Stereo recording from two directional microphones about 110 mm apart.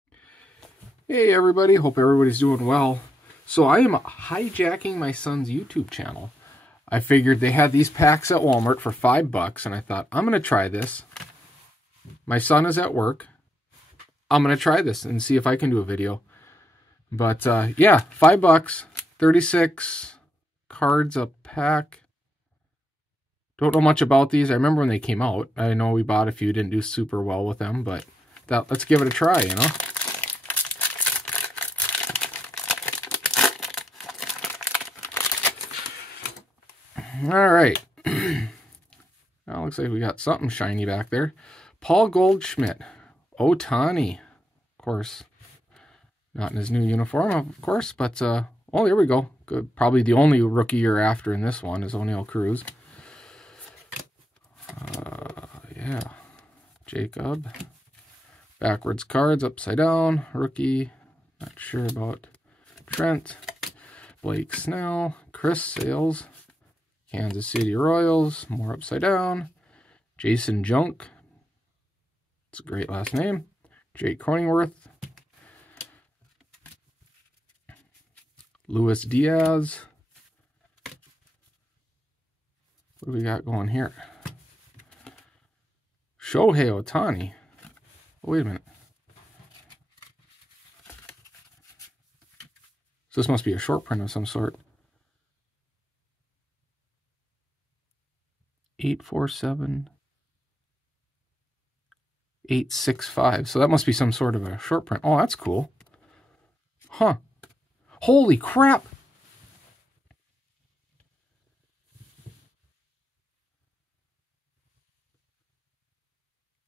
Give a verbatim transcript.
Hey everybody, hope everybody's doing well. So I am hijacking my son's YouTube channel. I figured they had these packs at Walmart for five bucks, and I thought, I'm going to try this. My son is at work. I'm going to try this and see if I can do a video. But uh, yeah, five bucks, thirty-six cards a pack. Don't know much about these. I remember when they came out. I know we bought a few, didn't do super well with them, but that, let's give it a try, you know. All right. Well, looks like we got something shiny back there. Paul Goldschmidt. Ohtani. Of course. Not in his new uniform, of course, but, uh, oh, here we go. Good. Probably the only rookie you're after in this one is O'Neill Cruz. Uh, yeah. Jacob. Backwards cards, upside down. Rookie. Not sure about Trent. Blake Snell. Chris Sales. Kansas City Royals, more upside down. Jason Junk, it's a great last name. Jake Cronenworth. Luis Diaz. What do we got going here? Shohei Ohtani. Oh, wait a minute. So this must be a short print of some sort. eight four seven eight six five. So that must be some sort of a short print. Oh, that's cool. Huh. Holy crap.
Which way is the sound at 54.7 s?
Centre (ahead or behind).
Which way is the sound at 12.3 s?
15° left (ahead or behind).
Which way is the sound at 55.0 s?
15° left (ahead or behind).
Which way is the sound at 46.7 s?
10° left (ahead or behind).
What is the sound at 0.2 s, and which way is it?
Speech, 10° left (ahead or behind).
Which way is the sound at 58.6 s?
10° left (ahead or behind).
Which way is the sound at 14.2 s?
Centre (ahead or behind).